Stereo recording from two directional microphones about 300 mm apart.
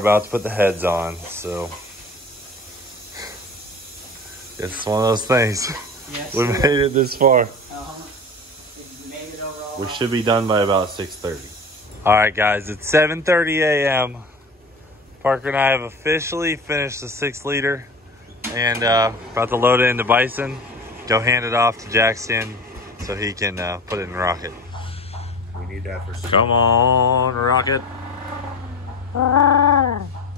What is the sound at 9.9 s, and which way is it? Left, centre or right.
Speech, centre.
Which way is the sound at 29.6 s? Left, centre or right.
Left.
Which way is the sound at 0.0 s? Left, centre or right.
Centre.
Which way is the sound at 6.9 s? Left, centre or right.
Right.